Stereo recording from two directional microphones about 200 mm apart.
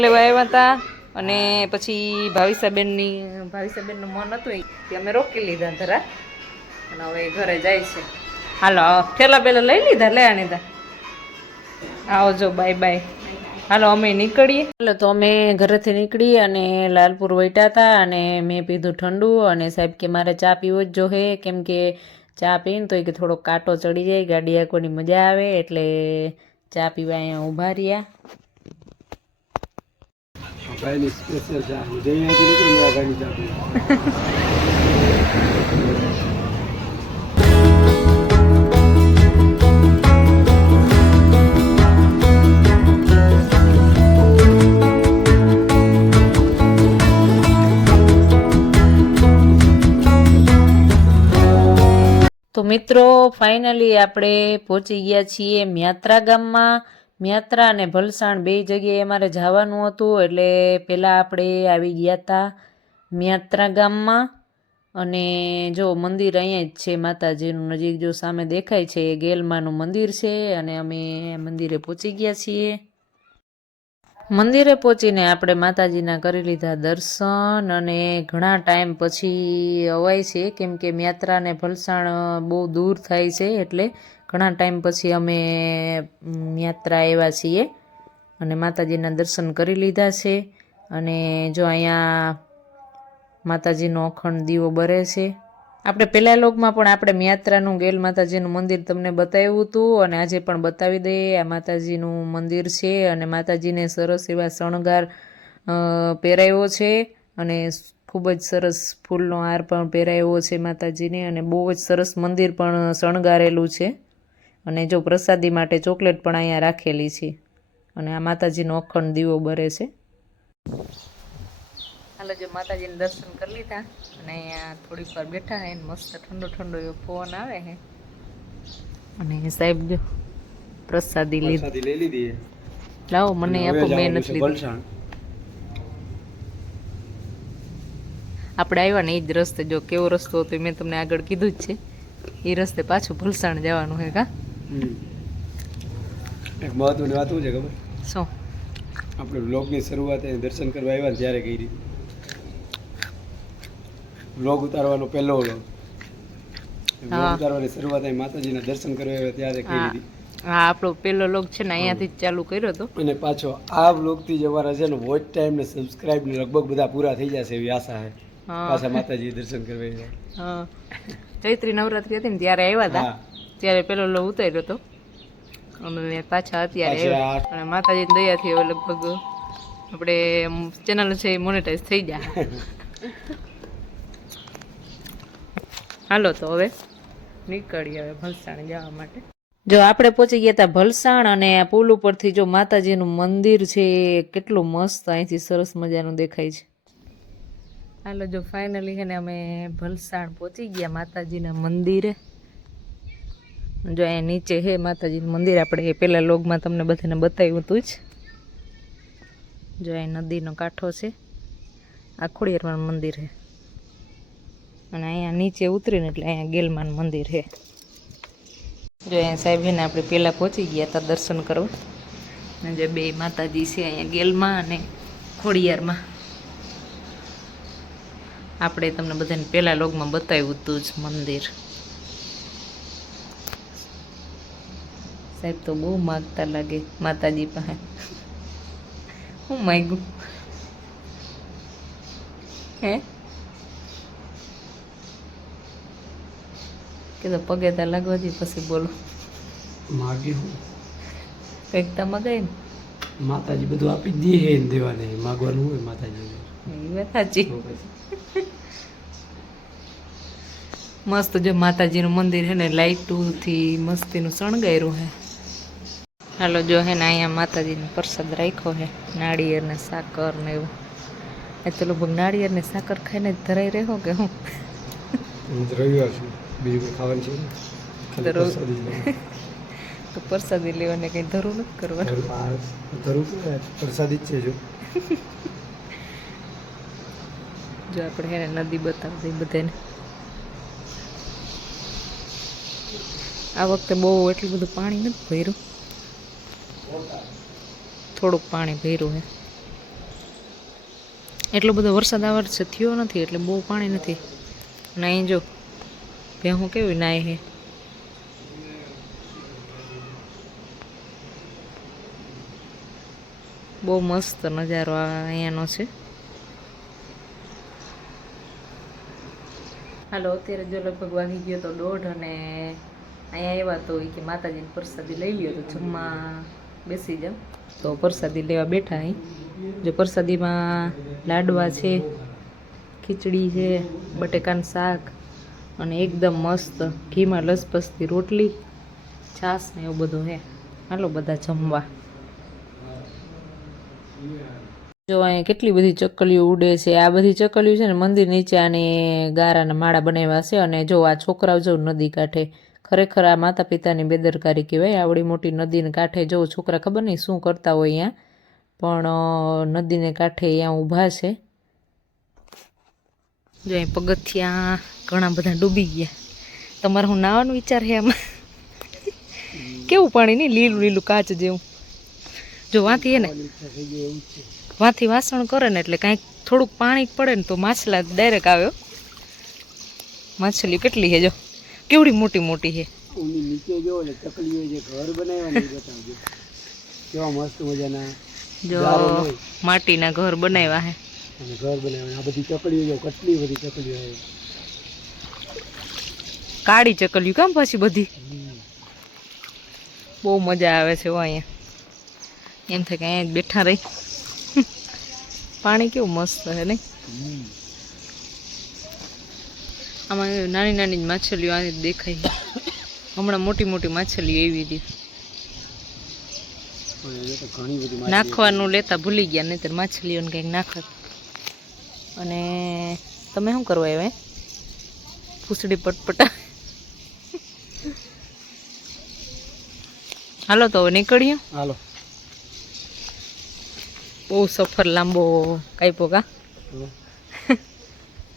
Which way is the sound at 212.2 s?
15° left (ahead or behind).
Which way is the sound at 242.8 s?
5° right (ahead or behind).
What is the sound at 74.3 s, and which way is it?
A woman's voice, 20° left (ahead or behind).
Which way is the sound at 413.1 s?
Centre (ahead or behind).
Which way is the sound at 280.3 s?
Centre (ahead or behind).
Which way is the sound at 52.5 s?
30° left (ahead or behind).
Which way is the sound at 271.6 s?
Centre (ahead or behind).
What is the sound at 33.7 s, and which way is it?
Speech, 5° left (ahead or behind).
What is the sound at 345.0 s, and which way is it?
Speech, 30° left (ahead or behind).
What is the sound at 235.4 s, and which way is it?
Speech, centre (ahead or behind).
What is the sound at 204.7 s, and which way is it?
Speech, 20° left (ahead or behind).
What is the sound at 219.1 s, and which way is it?
Speech, centre (ahead or behind).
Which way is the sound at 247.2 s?
5° right (ahead or behind).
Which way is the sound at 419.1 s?
15° right (ahead or behind).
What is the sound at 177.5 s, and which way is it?
Speech, 10° left (ahead or behind).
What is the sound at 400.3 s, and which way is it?
Speech, 15° right (ahead or behind).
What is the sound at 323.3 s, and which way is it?
Speech, 10° right (ahead or behind).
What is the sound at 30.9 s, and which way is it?
Speech, centre (ahead or behind).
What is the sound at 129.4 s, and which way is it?
Speech, 5° left (ahead or behind).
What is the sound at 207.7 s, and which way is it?
Speech, 5° left (ahead or behind).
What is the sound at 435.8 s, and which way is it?
Speech, 30° left (ahead or behind).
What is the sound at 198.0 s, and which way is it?
Speech, 5° right (ahead or behind).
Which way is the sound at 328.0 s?
5° right (ahead or behind).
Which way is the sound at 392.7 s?
10° left (ahead or behind).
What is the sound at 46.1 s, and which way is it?
Music, centre (ahead or behind).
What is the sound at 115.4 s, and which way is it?
Speech, 15° left (ahead or behind).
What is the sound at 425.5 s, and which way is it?
Speech, 5° right (ahead or behind).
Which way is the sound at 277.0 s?
5° right (ahead or behind).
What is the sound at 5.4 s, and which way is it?
Speech, 5° right (ahead or behind).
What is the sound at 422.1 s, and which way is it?
Speech, 5° right (ahead or behind).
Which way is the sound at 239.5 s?
5° right (ahead or behind).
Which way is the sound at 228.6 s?
5° left (ahead or behind).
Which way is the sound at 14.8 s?
35° left (ahead or behind).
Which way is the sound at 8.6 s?
5° left (ahead or behind).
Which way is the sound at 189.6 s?
40° left (ahead or behind).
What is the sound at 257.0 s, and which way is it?
A man's voice, 5° right (ahead or behind).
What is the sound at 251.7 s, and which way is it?
Speech, 5° right (ahead or behind).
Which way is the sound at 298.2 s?
5° left (ahead or behind).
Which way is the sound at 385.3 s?
10° left (ahead or behind).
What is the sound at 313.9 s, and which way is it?
Speech, 5° left (ahead or behind).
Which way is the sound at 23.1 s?
25° left (ahead or behind).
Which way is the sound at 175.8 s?
5° left (ahead or behind).